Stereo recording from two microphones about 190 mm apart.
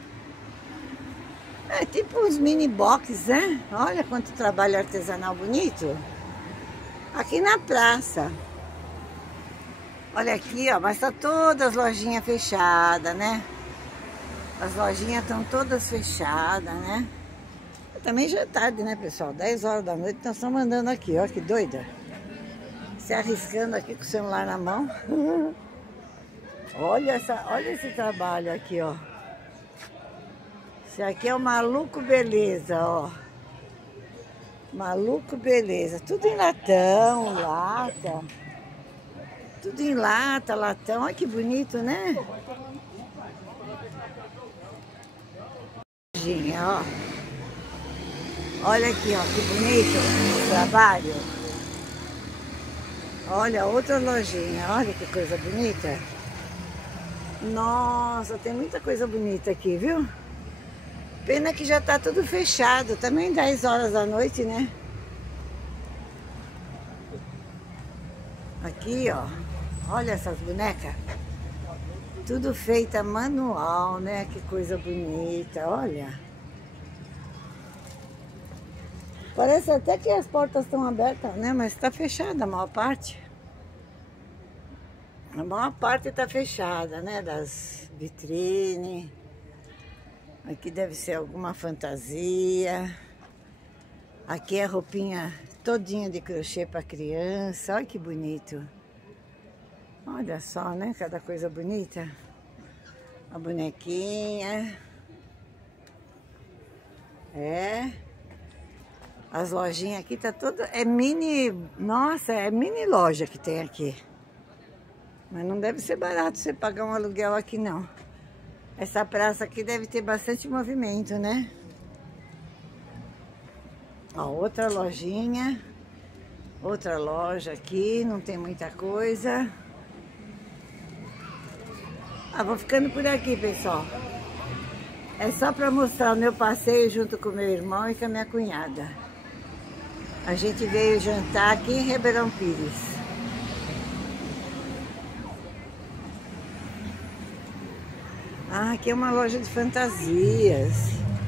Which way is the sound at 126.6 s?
5° right (ahead or behind).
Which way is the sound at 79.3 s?
25° left (ahead or behind).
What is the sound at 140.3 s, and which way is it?
Speech, 5° left (ahead or behind).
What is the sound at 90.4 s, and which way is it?
Speech, centre (ahead or behind).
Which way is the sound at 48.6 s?
5° left (ahead or behind).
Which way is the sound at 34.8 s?
5° left (ahead or behind).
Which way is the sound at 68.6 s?
5° left (ahead or behind).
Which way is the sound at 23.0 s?
15° right (ahead or behind).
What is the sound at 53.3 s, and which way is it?
Speech, centre (ahead or behind).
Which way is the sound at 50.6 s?
Centre (ahead or behind).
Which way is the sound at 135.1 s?
10° left (ahead or behind).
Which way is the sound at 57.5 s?
5° left (ahead or behind).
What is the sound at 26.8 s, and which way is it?
Speech, 10° left (ahead or behind).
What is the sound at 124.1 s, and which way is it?
A woman's voice, 5° left (ahead or behind).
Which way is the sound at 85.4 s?
5° left (ahead or behind).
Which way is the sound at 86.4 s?
10° left (ahead or behind).